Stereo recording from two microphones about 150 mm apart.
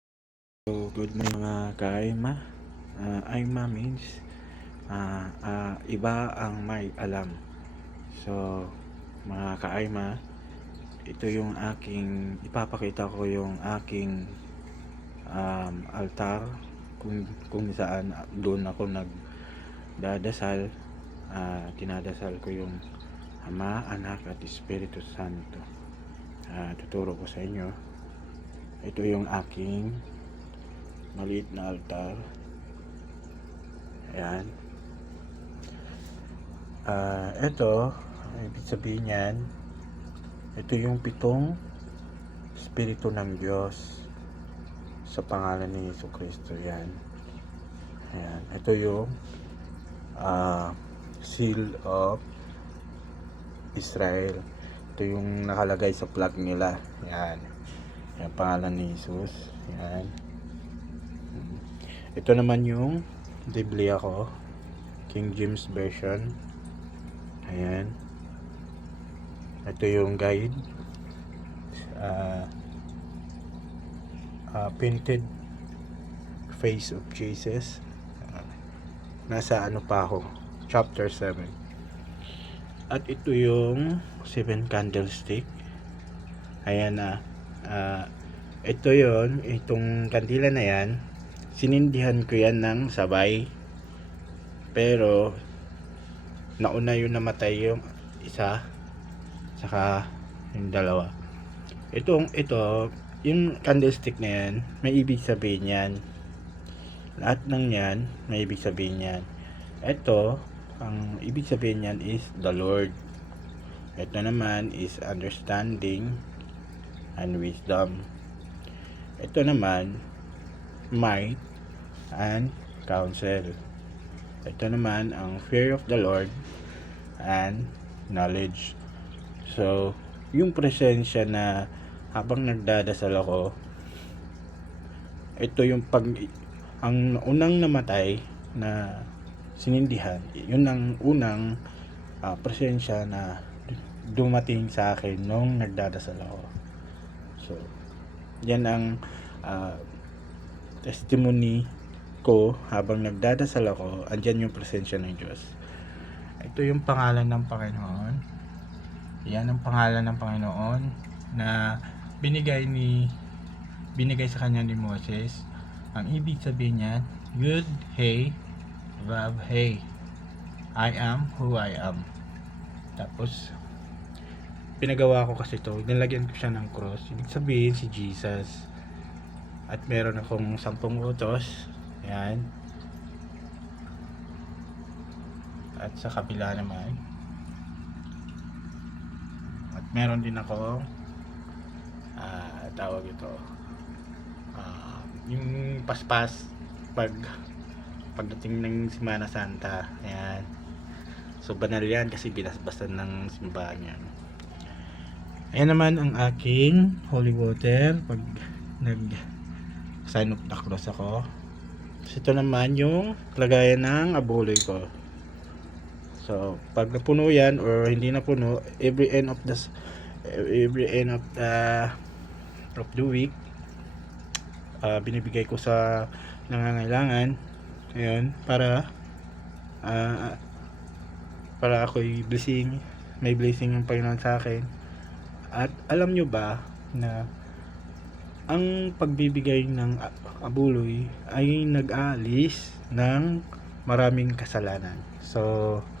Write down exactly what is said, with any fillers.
So, good morning mga ka-Aima, uh, Aima means uh, uh, iba ang may alam. So mga ka-Aima, ito yung aking ipapakita ko, yung aking um, altar kung, kung saan doon ako nagdadasal. uh, Tinadasal ko yung Ama, Anak at Espiritu Santo. uh, Tuturo ko sa inyo. Ito yung aking maliit na altar. Ayan. Uh, ito, ibig sabihin yan, ito yung pitong Espiritu ng Diyos sa pangalan ni Jesucristo. Yan. Ayan. Ito yung uh, seal of Israel. Ito yung nakalagay sa flag nila. Yan. Yan, pangalan ni Jesus. Yan. Ito naman yung Biblia ko, King James Version. Ayan. Ito yung guide, uh, uh, painted face of Jesus. uh, Nasa ano pa ako, chapter seven. At ito yung seven candlestick. Ayan na. uh, Ito yon, itong kandila na yan, sinindihan ko yan ng sabay, pero nauna yung namatay yung isa, saka yung dalawa. Itong ito, yung candlestick na yan, may ibig sabihin yan. Lahat ng yan, may ibig sabihin yan. Ito, ang ibig sabihin yan is the Lord. Ito naman is understanding and wisdom. Ito naman, might and counsel. Ito naman ang fear of the Lord and knowledge. So, yung presensya na habang nagdadasal ako, ito yung pag ang unang namatay na sinindihan, yun ang unang uh, presensya na dumating sa akin nung nagdadasal ako. So, yan ang uh, testimony ko habang nagdadasal ako. Andyan yung presensya ng Diyos. Ito yung pangalan ng Panginoon. Yan ang pangalan ng Panginoon na binigay ni binigay sa kanya ni Moses. Ang ibig sabihin niyan, Yud, Hey, Vav, Hey. I am who I am. Tapos pinagawa ko kasi ito, nilagyan ko siya ng cross. Ibig sabihin si Jesus. At meron akong sampung utos. Yan. At sa kabila naman. At meron din ako uh, tawag ito uh, yung paspas pag pagdating ng Semana Santa. Yan. So banal yan kasi binasbasan ng simbahan yan. Ayan naman ang aking holy water pag nag sign of the cross ako. So, ito naman yung lagayan ng abuloy ko. So pag napuno yan or hindi napuno, every end of the every end of the of the week, uh, binibigay ko sa nangangailangan. Ayun, para uh, para ako'y blessing, may blessing yung Panginoon sa akin. At alam nyo ba na ang pagbibigay ng abuloy ay nag-aalis ng maraming kasalanan. So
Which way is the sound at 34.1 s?
15° left (ahead or behind).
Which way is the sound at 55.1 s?
35° left (ahead or behind).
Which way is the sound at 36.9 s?
20° left (ahead or behind).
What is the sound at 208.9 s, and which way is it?
Speech, centre (ahead or behind).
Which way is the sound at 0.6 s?
10° left (ahead or behind).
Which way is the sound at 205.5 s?
5° right (ahead or behind).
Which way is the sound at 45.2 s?
20° left (ahead or behind).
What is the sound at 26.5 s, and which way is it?
Speech, 10° left (ahead or behind).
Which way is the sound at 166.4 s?
5° left (ahead or behind).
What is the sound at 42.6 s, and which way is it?
Speech, 20° left (ahead or behind).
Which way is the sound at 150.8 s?
15° left (ahead or behind).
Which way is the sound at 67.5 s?
5° right (ahead or behind).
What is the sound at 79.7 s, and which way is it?
Speech, centre (ahead or behind).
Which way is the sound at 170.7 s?
10° left (ahead or behind).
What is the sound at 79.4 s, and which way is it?
Speech, 10° right (ahead or behind).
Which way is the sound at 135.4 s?
15° left (ahead or behind).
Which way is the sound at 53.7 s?
25° left (ahead or behind).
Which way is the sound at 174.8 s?
5° left (ahead or behind).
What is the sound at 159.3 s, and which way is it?
Speech, 10° left (ahead or behind).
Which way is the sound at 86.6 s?
10° left (ahead or behind).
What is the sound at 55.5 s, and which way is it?
Speech, 25° left (ahead or behind).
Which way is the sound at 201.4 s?
Centre (ahead or behind).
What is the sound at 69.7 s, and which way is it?
Speech, 5° right (ahead or behind).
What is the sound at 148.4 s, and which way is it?
Speech, 15° left (ahead or behind).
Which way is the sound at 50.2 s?
25° left (ahead or behind).